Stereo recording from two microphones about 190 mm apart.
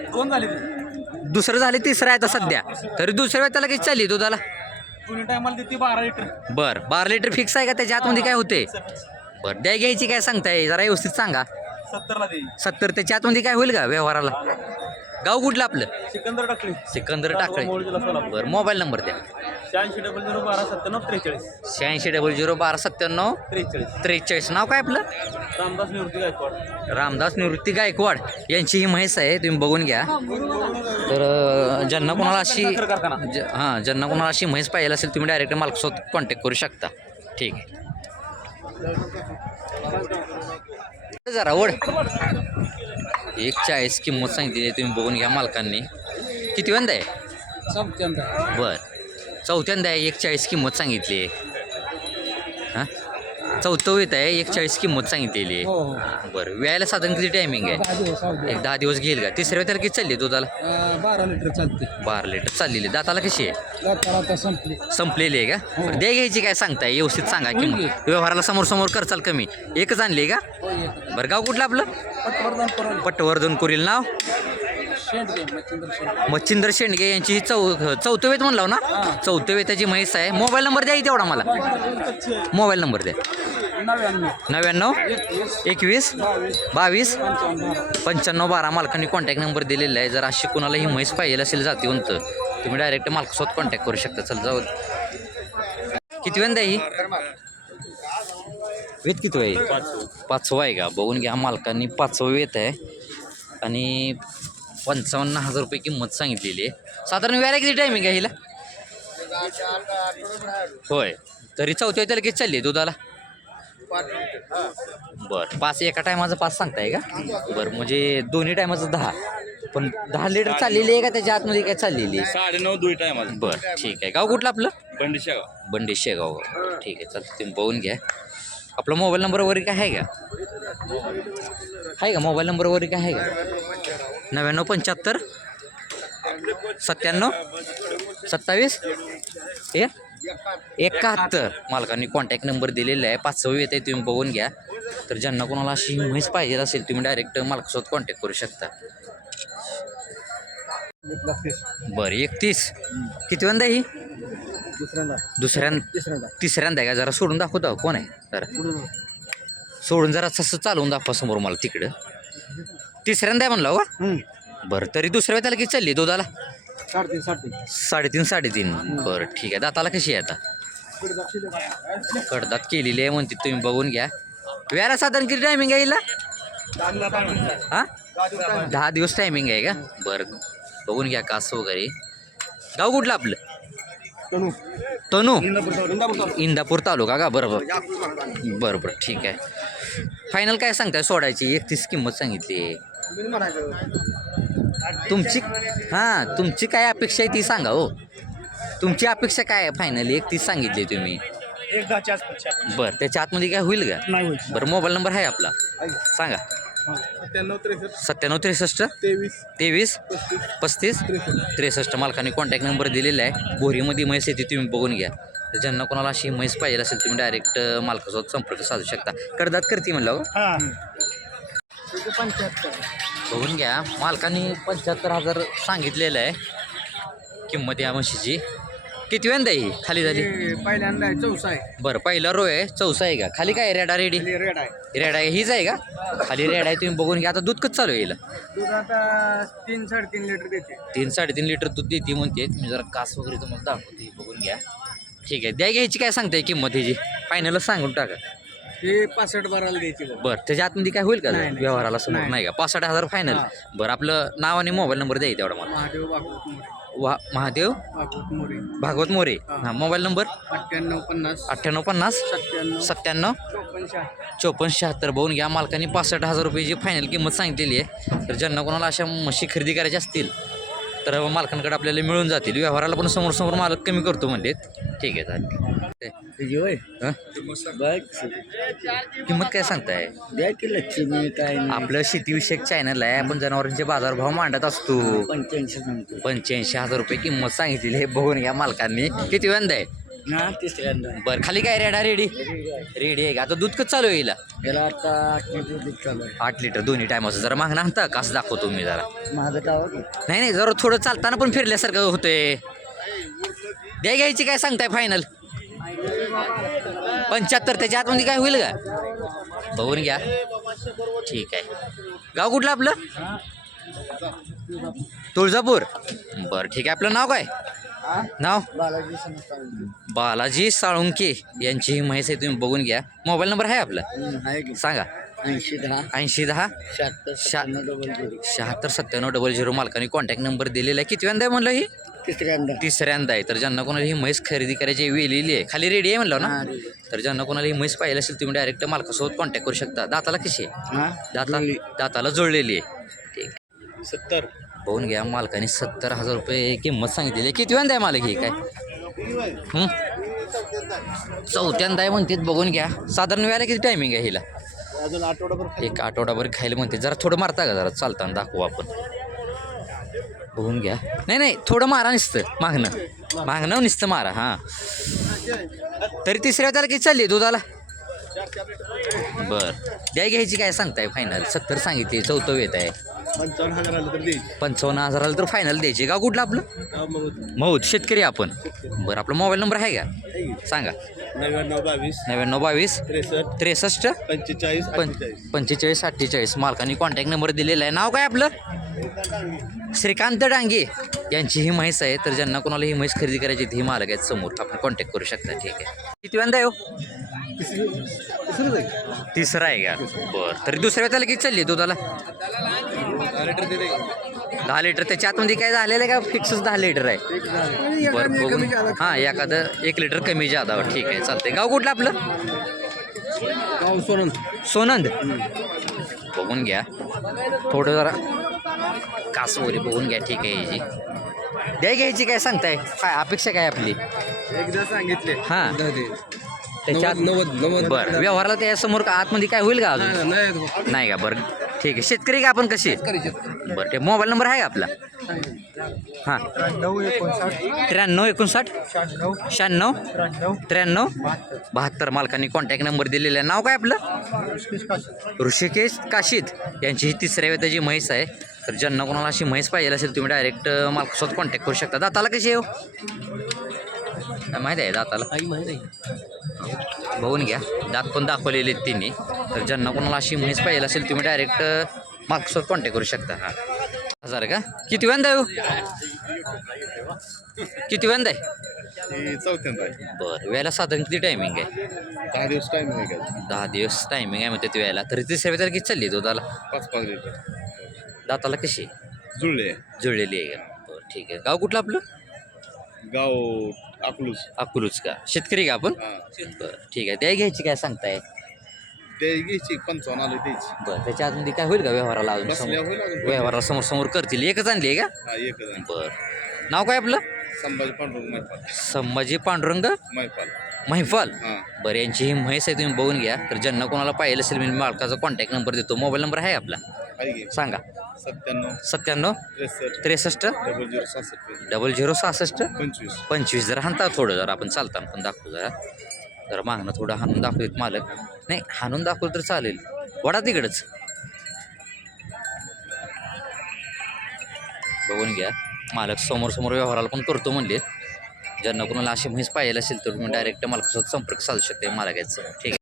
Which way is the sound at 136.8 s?
10° left (ahead or behind).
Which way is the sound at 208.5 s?
10° left (ahead or behind).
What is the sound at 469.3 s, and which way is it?
Speech, 65° left (ahead or behind).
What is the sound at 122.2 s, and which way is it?
Speech, 65° left (ahead or behind).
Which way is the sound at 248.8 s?
65° left (ahead or behind).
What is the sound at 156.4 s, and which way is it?
A man's voice, 5° left (ahead or behind).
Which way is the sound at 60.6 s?
50° right (ahead or behind).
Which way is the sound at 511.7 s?
10° left (ahead or behind).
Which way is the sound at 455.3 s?
65° left (ahead or behind).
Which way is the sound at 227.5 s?
Centre (ahead or behind).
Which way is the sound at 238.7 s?
75° left (ahead or behind).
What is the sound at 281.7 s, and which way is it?
Speech, 10° left (ahead or behind).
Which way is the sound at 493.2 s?
15° left (ahead or behind).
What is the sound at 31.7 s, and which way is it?
A man's voice, 5° left (ahead or behind).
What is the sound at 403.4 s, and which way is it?
A man's voice, 65° left (ahead or behind).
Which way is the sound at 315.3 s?
15° left (ahead or behind).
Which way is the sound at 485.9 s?
60° left (ahead or behind).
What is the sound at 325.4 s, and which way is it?
A man's voice, 60° left (ahead or behind).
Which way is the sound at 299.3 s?
55° left (ahead or behind).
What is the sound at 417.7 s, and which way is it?
Speech, 15° left (ahead or behind).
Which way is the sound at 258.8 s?
10° left (ahead or behind).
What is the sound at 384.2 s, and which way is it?
A man's voice, 55° left (ahead or behind).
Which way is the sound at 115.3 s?
5° left (ahead or behind).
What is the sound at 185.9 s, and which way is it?
Speech, 30° left (ahead or behind).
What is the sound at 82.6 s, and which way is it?
Speech, 25° left (ahead or behind).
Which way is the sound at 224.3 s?
25° left (ahead or behind).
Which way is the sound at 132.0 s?
25° left (ahead or behind).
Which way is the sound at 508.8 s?
15° left (ahead or behind).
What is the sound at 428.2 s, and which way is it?
Speech, 25° left (ahead or behind).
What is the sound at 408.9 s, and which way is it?
Speech, 10° left (ahead or behind).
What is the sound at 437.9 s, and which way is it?
A man's voice, 35° left (ahead or behind).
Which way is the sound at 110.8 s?
Centre (ahead or behind).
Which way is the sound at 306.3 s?
25° left (ahead or behind).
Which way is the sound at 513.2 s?
15° left (ahead or behind).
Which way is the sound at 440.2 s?
25° left (ahead or behind).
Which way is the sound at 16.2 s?
10° left (ahead or behind).